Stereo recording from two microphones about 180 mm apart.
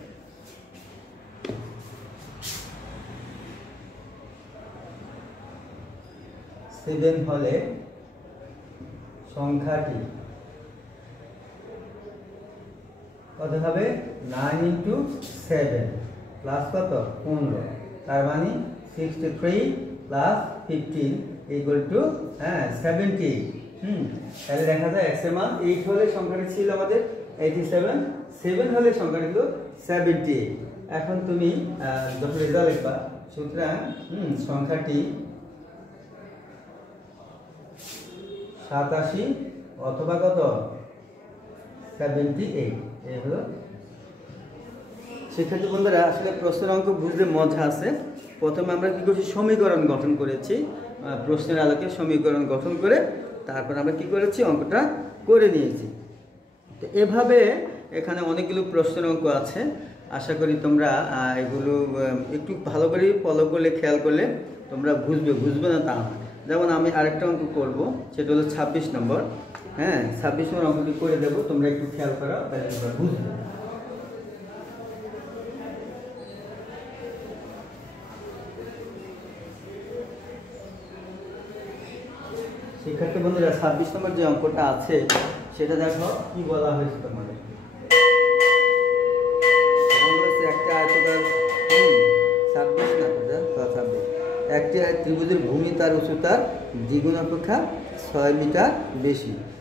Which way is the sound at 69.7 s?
10° right (ahead or behind).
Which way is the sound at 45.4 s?
15° right (ahead or behind).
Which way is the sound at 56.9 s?
10° right (ahead or behind).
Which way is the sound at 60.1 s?
5° left (ahead or behind).